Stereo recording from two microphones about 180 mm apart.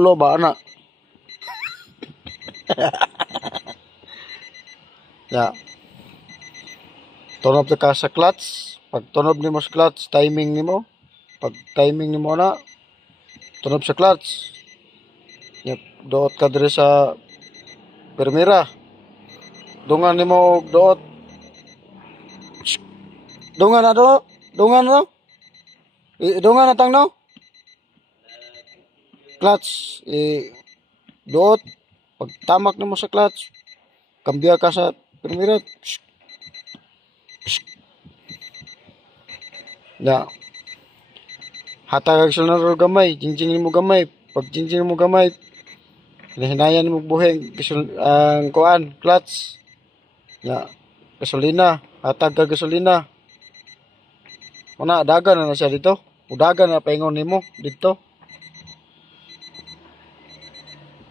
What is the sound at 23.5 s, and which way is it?
Speech, 40° right (ahead or behind).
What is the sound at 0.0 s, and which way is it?
Speech, 15° right (ahead or behind).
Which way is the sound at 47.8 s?
10° right (ahead or behind).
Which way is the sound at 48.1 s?
20° right (ahead or behind).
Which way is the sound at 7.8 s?
20° right (ahead or behind).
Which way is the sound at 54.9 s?
20° right (ahead or behind).